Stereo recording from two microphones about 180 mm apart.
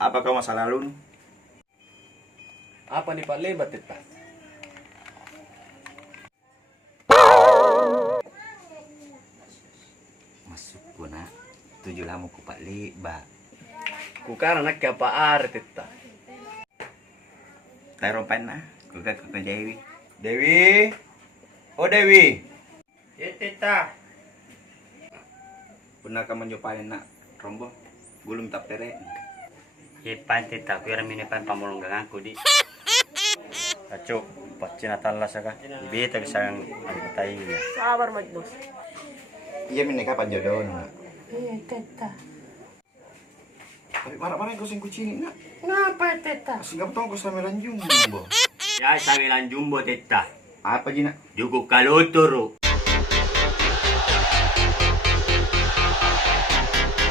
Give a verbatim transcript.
Apakah masa lalu? Apa nih Pak Lebat Pak? Masuk guna tujuh lamu ku Pak Lebat. Ku karena ke Pak Artit ta. Taropan na, ku ka ku Dewi. Dewi. Oh Dewi. Yeteta. Pernah kamu nyopain nak rombong gulung tapere. Ipan tita kuira mini pan pamulunggang aku di. Aco, pacina talas ka. Ibita kisang antai niya. Sabar mat bos. Iya mini kapan jodoh na. Eh teta. Tapi marah-marah kau sing kucing nak. Ngapa teta? Singgap tong ko samilan jumbo. Ya samilan jumbo teta. Apa jina? Juguk kaluturo.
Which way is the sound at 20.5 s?
15° right (ahead or behind).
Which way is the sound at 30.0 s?
5° right (ahead or behind).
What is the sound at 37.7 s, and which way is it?
Speech, 15° right (ahead or behind).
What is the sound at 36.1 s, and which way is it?
Speech, centre (ahead or behind).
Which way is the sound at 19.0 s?
15° right (ahead or behind).